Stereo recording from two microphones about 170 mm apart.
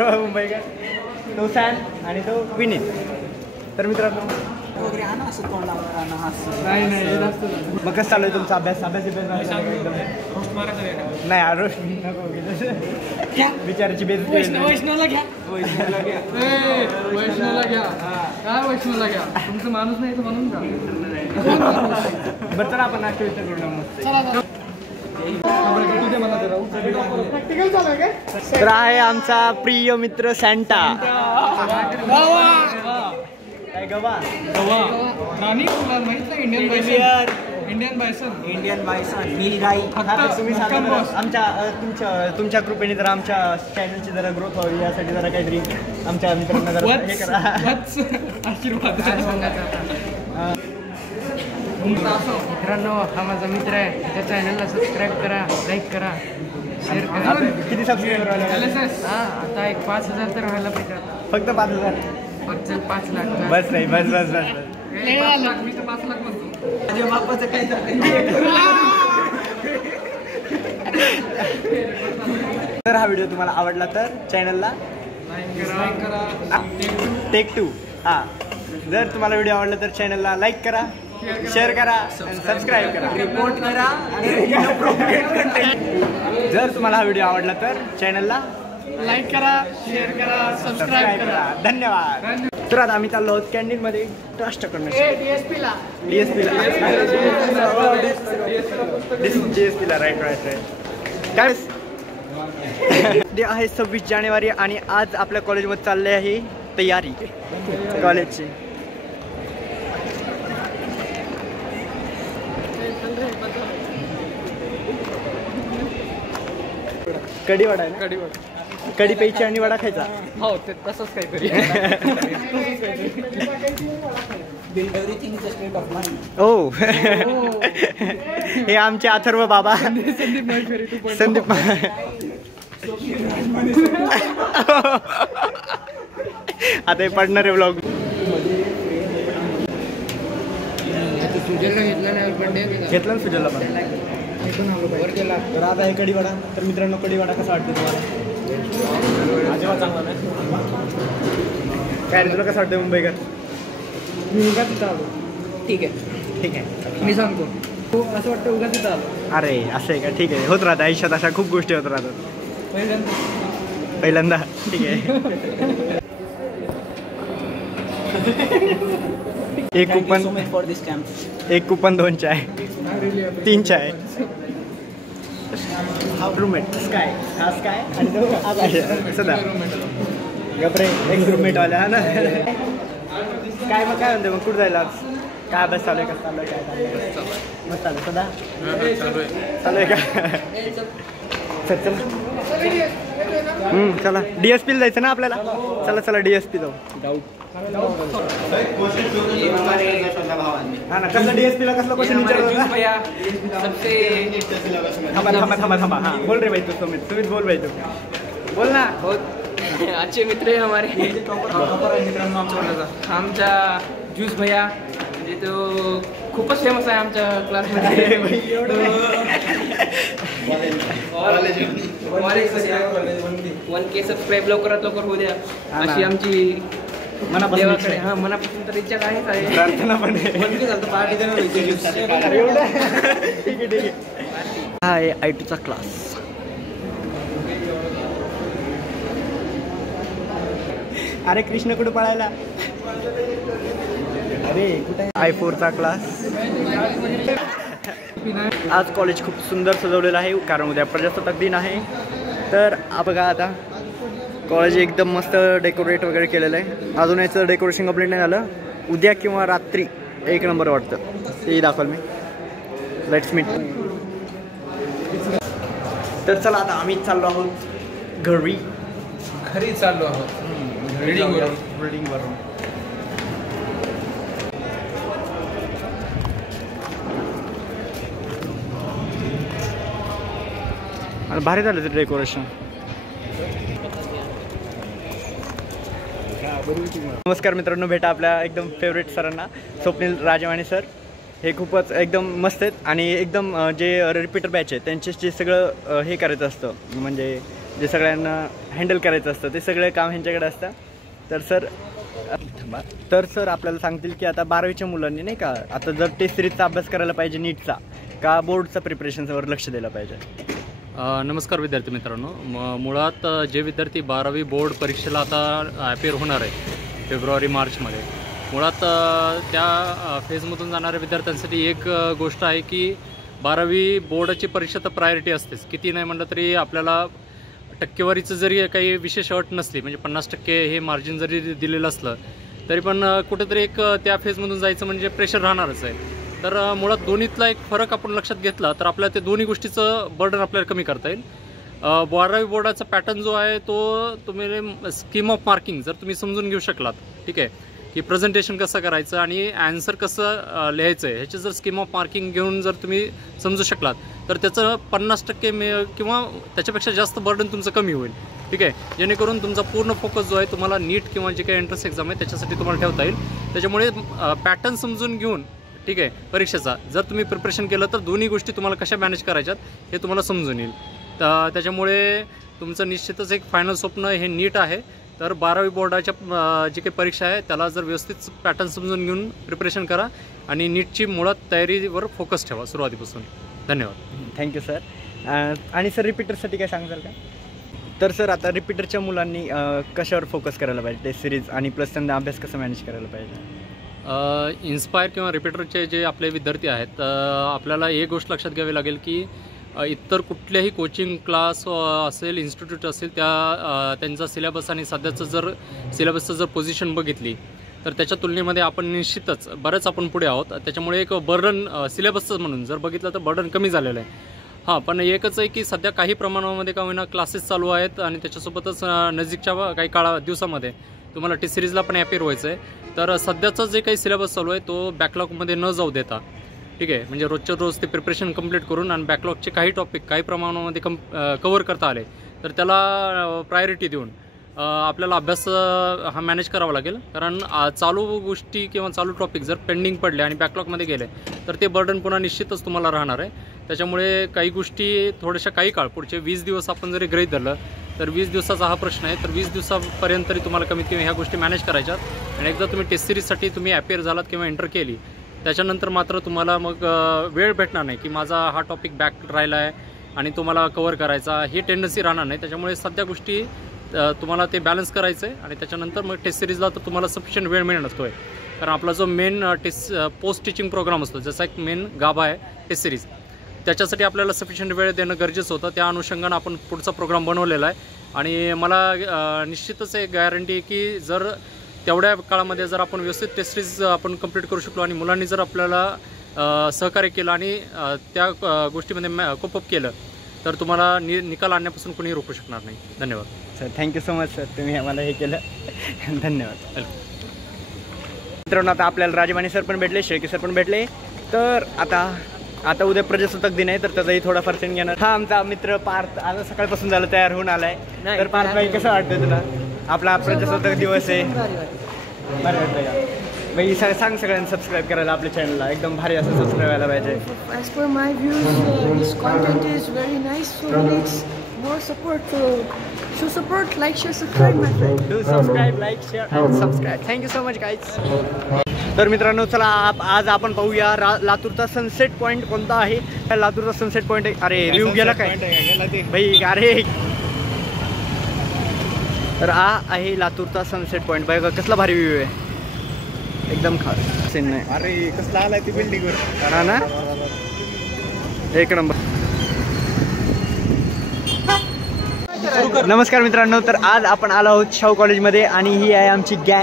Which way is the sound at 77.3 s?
15° left (ahead or behind).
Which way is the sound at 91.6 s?
15° left (ahead or behind).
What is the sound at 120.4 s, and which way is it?
Speech, 25° right (ahead or behind).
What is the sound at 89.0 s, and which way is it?
A woman's voice, 35° right (ahead or behind).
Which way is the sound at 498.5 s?
5° right (ahead or behind).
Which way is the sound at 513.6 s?
10° left (ahead or behind).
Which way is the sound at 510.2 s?
5° left (ahead or behind).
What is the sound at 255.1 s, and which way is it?
A man's voice, 10° right (ahead or behind).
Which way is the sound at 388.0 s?
5° left (ahead or behind).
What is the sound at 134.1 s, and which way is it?
Speech, 15° right (ahead or behind).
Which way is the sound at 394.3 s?
25° right (ahead or behind).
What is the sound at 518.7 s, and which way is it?
A woman's voice, 30° right (ahead or behind).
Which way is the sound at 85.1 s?
15° right (ahead or behind).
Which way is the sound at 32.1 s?
50° right (ahead or behind).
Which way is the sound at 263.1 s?
10° right (ahead or behind).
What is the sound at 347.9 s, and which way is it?
Speech, 20° right (ahead or behind).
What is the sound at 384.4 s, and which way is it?
Speech, 5° left (ahead or behind).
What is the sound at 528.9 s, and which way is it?
Speech, 5° left (ahead or behind).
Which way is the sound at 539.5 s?
Centre (ahead or behind).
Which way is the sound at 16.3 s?
25° right (ahead or behind).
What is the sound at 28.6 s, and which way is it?
Speech, 15° right (ahead or behind).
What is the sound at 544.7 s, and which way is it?
Speech, 55° right (ahead or behind).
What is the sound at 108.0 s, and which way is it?
Speech, 15° right (ahead or behind).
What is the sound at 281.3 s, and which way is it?
A man's voice, 15° right (ahead or behind).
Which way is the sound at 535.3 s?
45° right (ahead or behind).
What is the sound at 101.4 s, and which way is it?
Speech, 5° right (ahead or behind).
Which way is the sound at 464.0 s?
20° right (ahead or behind).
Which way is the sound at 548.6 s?
10° right (ahead or behind).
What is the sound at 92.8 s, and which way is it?
A woman's voice, 10° left (ahead or behind).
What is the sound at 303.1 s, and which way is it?
Speech, 10° left (ahead or behind).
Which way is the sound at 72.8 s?
15° left (ahead or behind).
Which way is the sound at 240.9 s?
20° left (ahead or behind).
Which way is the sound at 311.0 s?
20° right (ahead or behind).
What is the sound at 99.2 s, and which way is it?
A woman's voice, 5° left (ahead or behind).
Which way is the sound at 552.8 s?
Centre (ahead or behind).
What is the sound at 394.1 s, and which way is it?
Speech, 25° right (ahead or behind).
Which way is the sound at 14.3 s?
45° right (ahead or behind).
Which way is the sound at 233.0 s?
25° right (ahead or behind).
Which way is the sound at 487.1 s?
20° right (ahead or behind).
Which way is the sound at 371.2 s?
20° right (ahead or behind).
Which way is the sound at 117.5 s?
15° left (ahead or behind).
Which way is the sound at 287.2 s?
Centre (ahead or behind).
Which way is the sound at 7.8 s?
15° left (ahead or behind).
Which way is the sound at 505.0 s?
10° left (ahead or behind).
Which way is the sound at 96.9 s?
10° right (ahead or behind).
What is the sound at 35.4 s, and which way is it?
Speech, 45° right (ahead or behind).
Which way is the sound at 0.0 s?
10° left (ahead or behind).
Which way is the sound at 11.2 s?
15° left (ahead or behind).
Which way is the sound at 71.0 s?
5° left (ahead or behind).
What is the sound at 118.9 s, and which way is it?
A man's voice, 5° left (ahead or behind).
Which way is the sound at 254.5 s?
Centre (ahead or behind).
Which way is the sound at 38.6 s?
20° right (ahead or behind).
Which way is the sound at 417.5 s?
25° right (ahead or behind).